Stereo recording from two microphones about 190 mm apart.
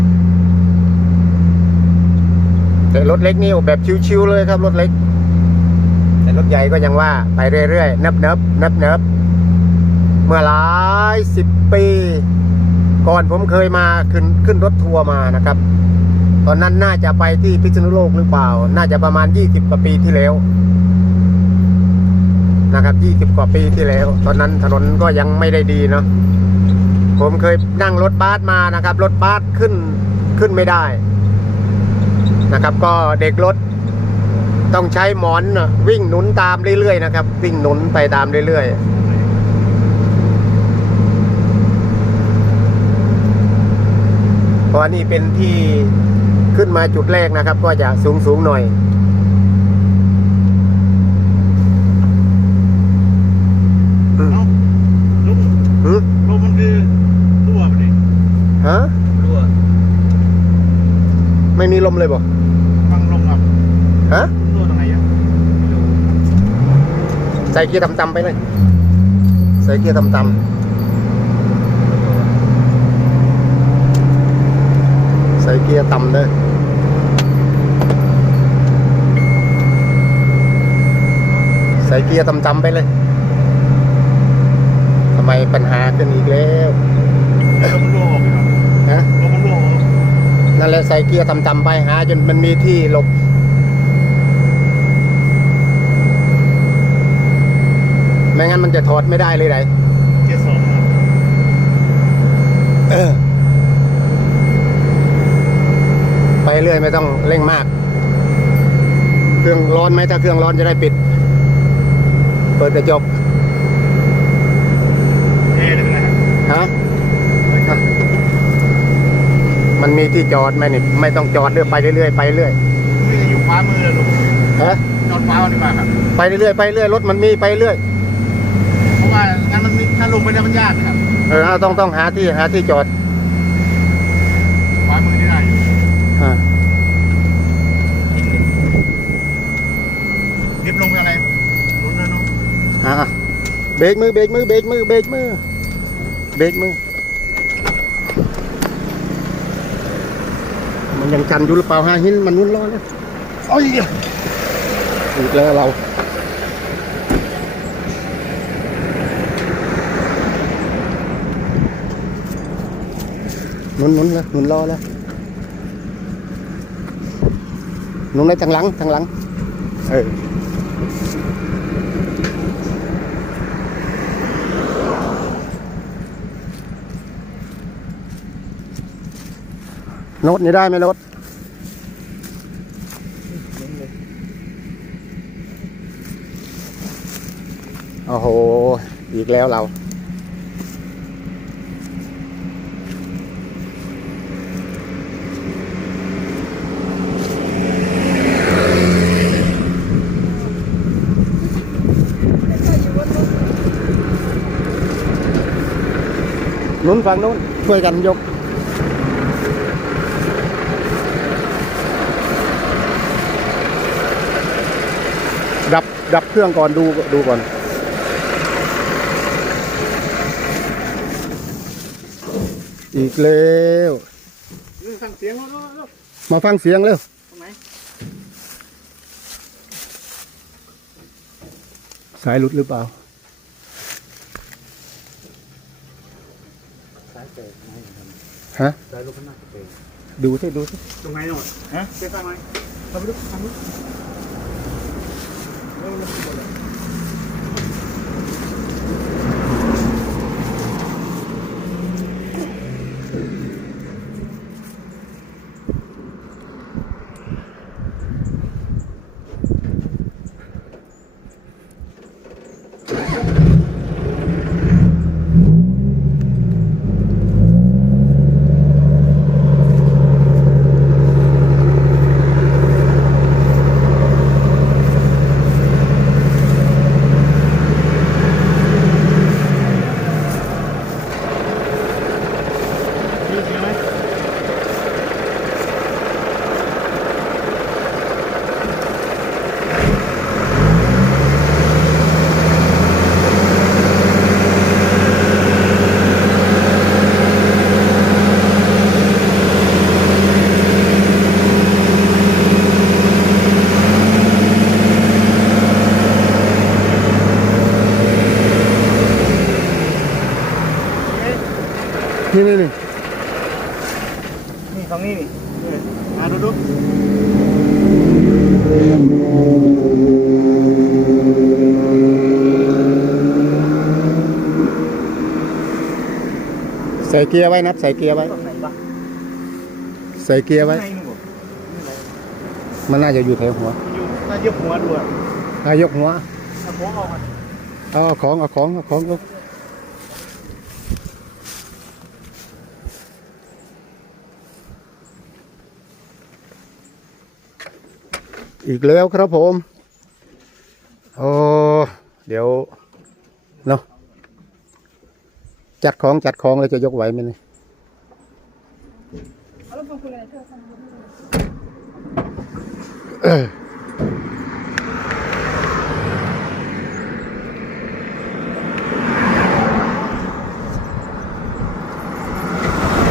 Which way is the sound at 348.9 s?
15° left (ahead or behind).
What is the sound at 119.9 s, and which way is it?
Speech, 15° left (ahead or behind).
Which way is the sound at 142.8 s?
Centre (ahead or behind).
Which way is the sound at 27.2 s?
5° right (ahead or behind).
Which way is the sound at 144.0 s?
25° left (ahead or behind).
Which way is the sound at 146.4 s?
10° left (ahead or behind).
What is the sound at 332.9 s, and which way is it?
Speech, 55° right (ahead or behind).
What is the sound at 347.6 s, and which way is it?
Printer, 65° right (ahead or behind).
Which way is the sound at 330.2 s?
50° right (ahead or behind).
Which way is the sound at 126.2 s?
5° right (ahead or behind).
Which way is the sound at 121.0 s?
Centre (ahead or behind).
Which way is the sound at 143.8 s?
10° left (ahead or behind).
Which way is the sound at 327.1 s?
45° right (ahead or behind).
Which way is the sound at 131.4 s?
5° right (ahead or behind).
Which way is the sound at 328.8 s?
65° left (ahead or behind).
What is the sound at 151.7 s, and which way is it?
Speech, 25° left (ahead or behind).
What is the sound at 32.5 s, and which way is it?
Speech, centre (ahead or behind).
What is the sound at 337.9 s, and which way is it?
Speech, 55° right (ahead or behind).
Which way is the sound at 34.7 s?
Centre (ahead or behind).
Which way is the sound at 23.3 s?
10° right (ahead or behind).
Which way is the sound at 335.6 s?
50° right (ahead or behind).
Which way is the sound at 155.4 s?
30° right (ahead or behind).